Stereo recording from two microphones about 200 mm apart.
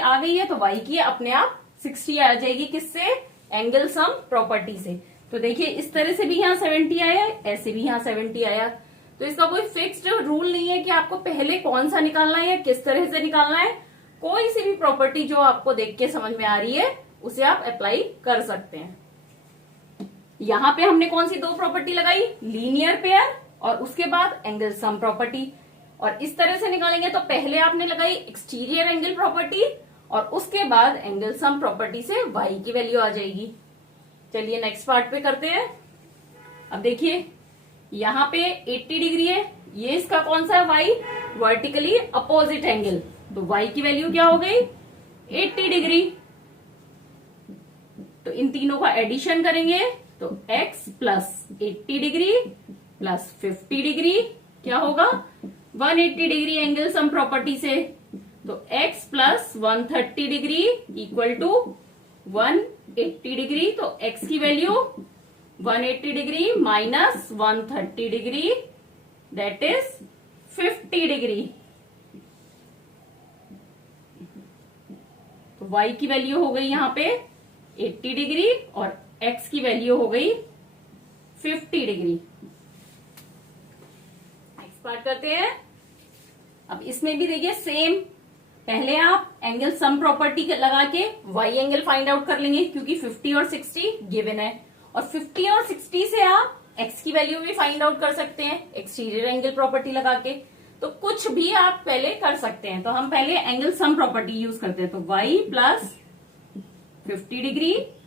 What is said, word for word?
आ गई है तो y की अपने आप साठ आ जाएगी, किससे? एंगल सम प्रॉपर्टी से। तो देखिए इस तरह से भी यहाँ सत्तर आया, ऐसे भी यहाँ सत्तर आया। तो इसका कोई फिक्स्ड रूल नहीं है कि आपको पहले कौन सा निकालना है या किस तरह से निकालना है। कोई सी भी प्रॉपर्टी जो आपको देख के समझ में आ रही है उसे आप अप्लाई कर सकते हैं। यहाँ पे हमने कौन सी दो प्रॉपर्टी लगाई? लीनियर पेयर और उसके बाद एंगल सम प्रॉपर्टी। और इस तरह से निकालेंगे तो पहले आपने लगाई एक्सटीरियर एंगल प्रॉपर्टी और उसके बाद एंगल सम प्रॉपर्टी से y की वैल्यू आ जाएगी। चलिए नेक्स्ट पार्ट पे करते हैं। अब देखिए यहाँ पे अस्सी डिग्री है, ये इसका कौन सा है? y, vertically opposite angle. तो y की वैल्यू क्या हो गई? अस्सी डिग्री। तो इन तीनों का एडिशन करेंगे तो x प्लस अस्सी डिग्री प्लस पचास डिग्री क्या होगा? एक सौ अस्सी डिग्री एंगल सम प्रॉपर्टी से। तो x प्लस एक सौ तीस डिग्री इक्वल टू एक सौ अस्सी डिग्री। तो x की वैल्यू एक सौ अस्सी डिग्री माइनस एक सौ तीस डिग्री दैट इज पचास डिग्री। तो y की वैल्यू हो गई यहाँ पे अस्सी डिग्री और x की वैल्यू हो गई पचास डिग्री। नेक्स्ट पार्ट करते हैं। अब इसमें भी देखिए सेम, पहले आप एंगल सम प्रॉपर्टी लगा के y एंगल फाइंड आउट कर लेंगे क्योंकि पचास और साठ गिवन है। और पचास और साठ से आप x की वैल्यू भी फाइंड आउट कर सकते हैं एक्सटीरियर एंगल प्रॉपर्टी लगा के। तो कुछ भी आप पहले कर सकते हैं। तो हम पहले एंगल सम प्रॉपर्टी यूज करते हैं। तो y प्लस पचास डिग्री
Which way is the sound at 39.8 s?
5° right (ahead or behind).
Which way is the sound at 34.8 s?
15° right (ahead or behind).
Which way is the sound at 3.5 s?
15° right (ahead or behind).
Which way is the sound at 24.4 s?
15° right (ahead or behind).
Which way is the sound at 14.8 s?
20° right (ahead or behind).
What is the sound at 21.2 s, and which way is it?
A woman's voice, 10° right (ahead or behind).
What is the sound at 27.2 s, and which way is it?
A woman's voice, 20° right (ahead or behind).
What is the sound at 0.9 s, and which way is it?
A woman's voice, 15° right (ahead or behind).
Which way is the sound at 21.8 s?
15° right (ahead or behind).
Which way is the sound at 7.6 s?
15° right (ahead or behind).